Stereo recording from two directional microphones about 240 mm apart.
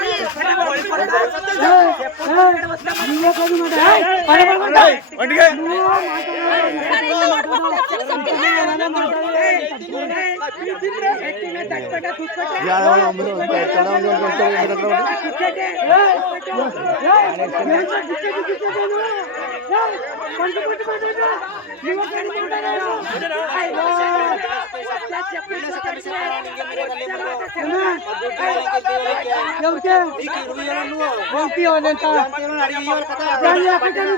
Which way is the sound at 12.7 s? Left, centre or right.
Centre.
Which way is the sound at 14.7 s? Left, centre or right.
Centre.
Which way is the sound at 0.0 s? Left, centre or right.
Centre.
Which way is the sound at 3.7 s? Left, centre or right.
Centre.